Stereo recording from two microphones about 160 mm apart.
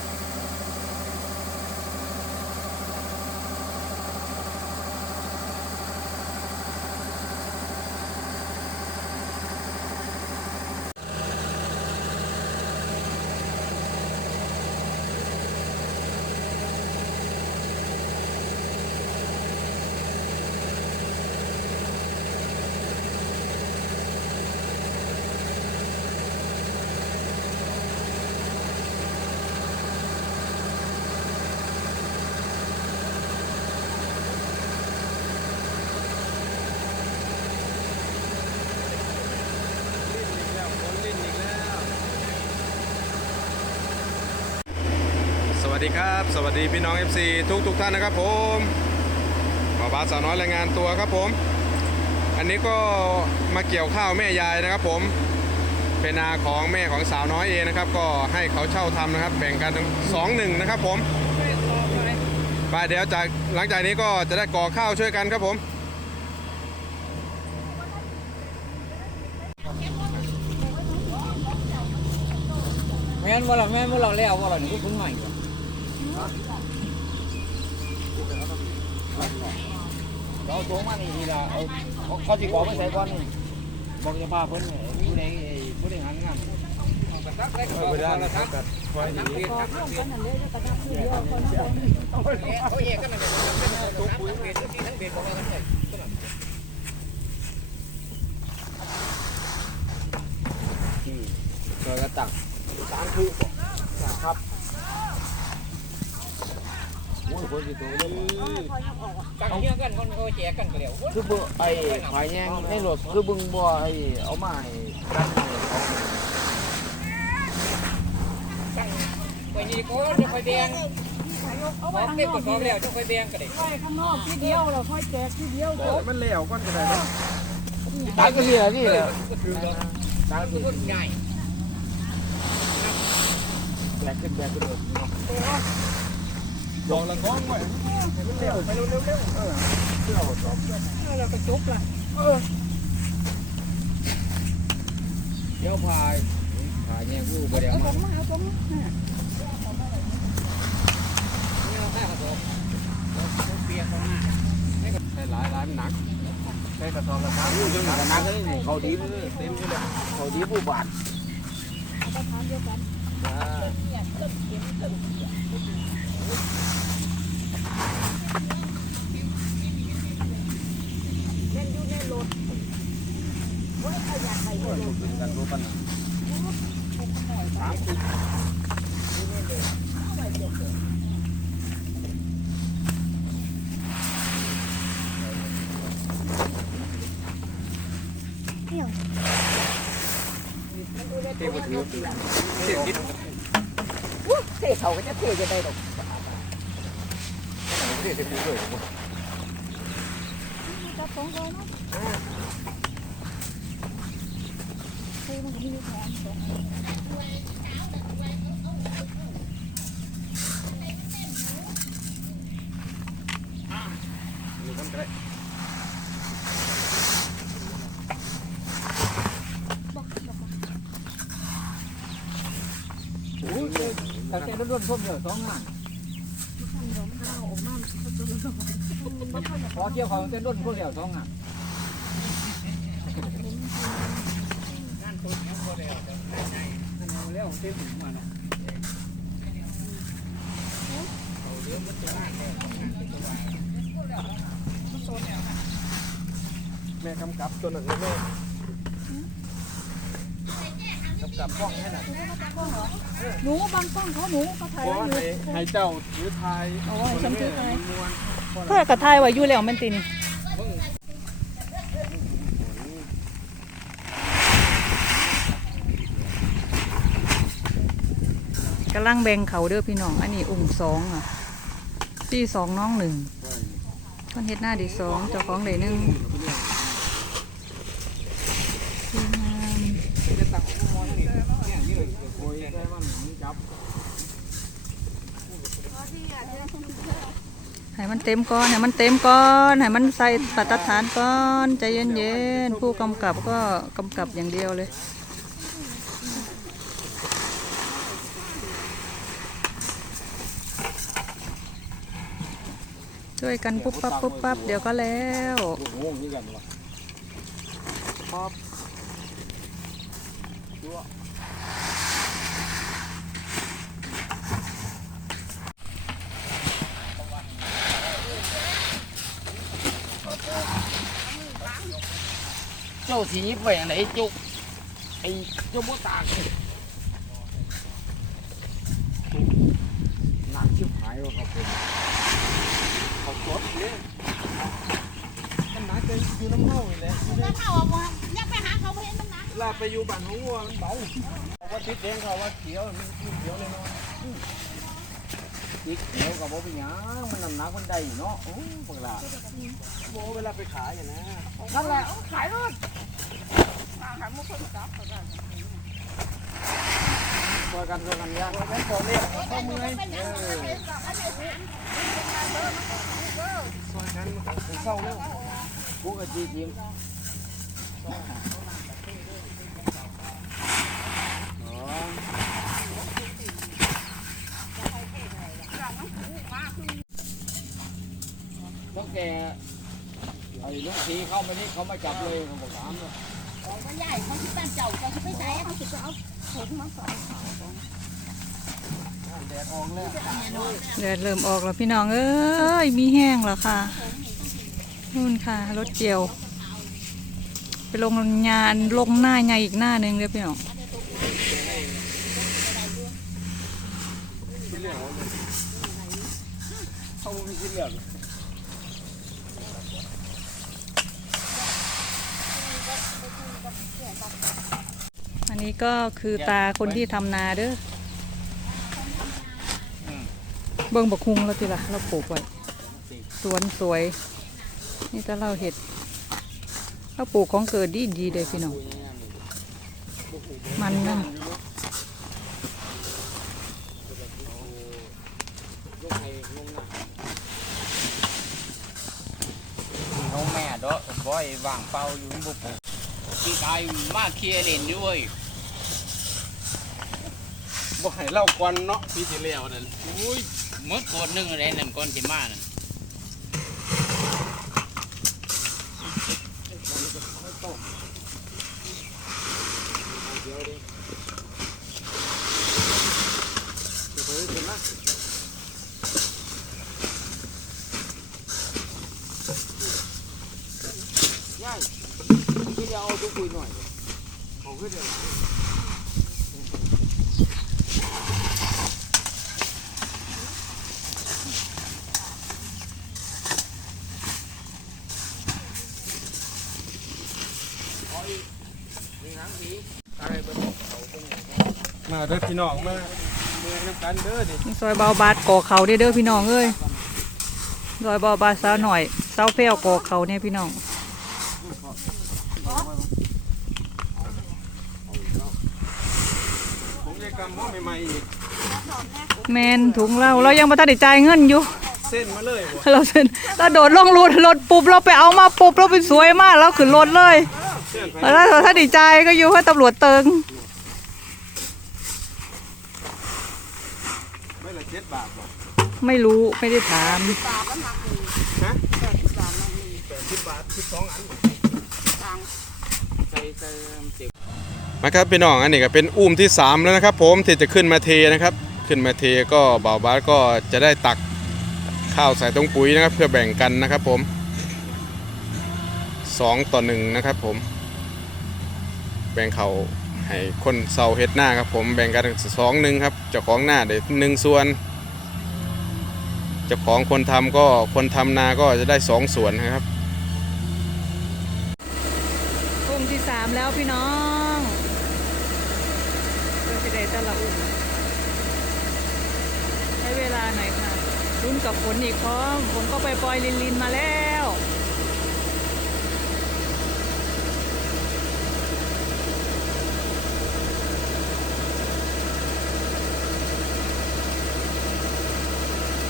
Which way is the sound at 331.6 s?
20° right (ahead or behind).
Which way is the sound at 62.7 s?
Centre (ahead or behind).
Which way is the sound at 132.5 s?
30° left (ahead or behind).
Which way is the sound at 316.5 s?
30° left (ahead or behind).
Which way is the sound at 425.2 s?
5° left (ahead or behind).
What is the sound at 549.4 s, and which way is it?
Speech, centre (ahead or behind).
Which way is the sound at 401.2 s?
55° right (ahead or behind).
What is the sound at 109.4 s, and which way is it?
Speech, 45° right (ahead or behind).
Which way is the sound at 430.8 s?
5° left (ahead or behind).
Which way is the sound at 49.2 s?
55° left (ahead or behind).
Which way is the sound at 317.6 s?
15° right (ahead or behind).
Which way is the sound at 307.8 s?
15° left (ahead or behind).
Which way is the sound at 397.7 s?
5° left (ahead or behind).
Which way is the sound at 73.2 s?
40° left (ahead or behind).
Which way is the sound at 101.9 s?
30° right (ahead or behind).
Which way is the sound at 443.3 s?
15° right (ahead or behind).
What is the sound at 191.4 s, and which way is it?
Speech, 15° right (ahead or behind).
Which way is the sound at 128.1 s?
35° left (ahead or behind).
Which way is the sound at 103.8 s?
30° left (ahead or behind).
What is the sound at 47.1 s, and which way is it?
Speech, centre (ahead or behind).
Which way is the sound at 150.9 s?
20° right (ahead or behind).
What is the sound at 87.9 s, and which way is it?
Speech, 40° right (ahead or behind).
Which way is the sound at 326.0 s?
40° left (ahead or behind).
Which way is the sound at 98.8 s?
25° left (ahead or behind).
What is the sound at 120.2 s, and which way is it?
Speech, 40° right (ahead or behind).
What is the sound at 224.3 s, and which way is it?
Speech, 30° left (ahead or behind).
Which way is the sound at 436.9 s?
Centre (ahead or behind).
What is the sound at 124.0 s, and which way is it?
Speech, 35° right (ahead or behind).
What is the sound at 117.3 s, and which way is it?
Boat, 15° right (ahead or behind).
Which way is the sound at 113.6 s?
25° left (ahead or behind).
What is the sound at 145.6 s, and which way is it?
Speech, 65° left (ahead or behind).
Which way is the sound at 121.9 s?
45° right (ahead or behind).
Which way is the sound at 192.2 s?
20° left (ahead or behind).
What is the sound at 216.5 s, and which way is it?
Ocean, 20° left (ahead or behind).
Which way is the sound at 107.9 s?
25° right (ahead or behind).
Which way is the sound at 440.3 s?
Centre (ahead or behind).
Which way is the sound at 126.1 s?
25° right (ahead or behind).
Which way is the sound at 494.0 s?
5° left (ahead or behind).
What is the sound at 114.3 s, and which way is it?
Speech, 15° left (ahead or behind).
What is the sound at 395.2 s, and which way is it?
Speech, 5° left (ahead or behind).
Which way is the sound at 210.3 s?
Centre (ahead or behind).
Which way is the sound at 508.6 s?
Centre (ahead or behind).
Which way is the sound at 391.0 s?
10° left (ahead or behind).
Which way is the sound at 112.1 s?
45° left (ahead or behind).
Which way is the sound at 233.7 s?
20° left (ahead or behind).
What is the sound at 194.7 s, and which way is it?
Speech, 5° left (ahead or behind).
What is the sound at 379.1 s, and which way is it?
Speech, 50° left (ahead or behind).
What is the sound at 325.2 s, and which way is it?
Speech, 15° left (ahead or behind).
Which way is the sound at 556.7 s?
Centre (ahead or behind).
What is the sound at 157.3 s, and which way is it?
Speech, 20° left (ahead or behind).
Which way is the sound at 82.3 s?
45° right (ahead or behind).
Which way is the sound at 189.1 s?
10° left (ahead or behind).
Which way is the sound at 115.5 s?
20° right (ahead or behind).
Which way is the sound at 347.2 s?
20° left (ahead or behind).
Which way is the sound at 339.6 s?
15° right (ahead or behind).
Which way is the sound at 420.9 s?
Centre (ahead or behind).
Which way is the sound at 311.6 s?
Centre (ahead or behind).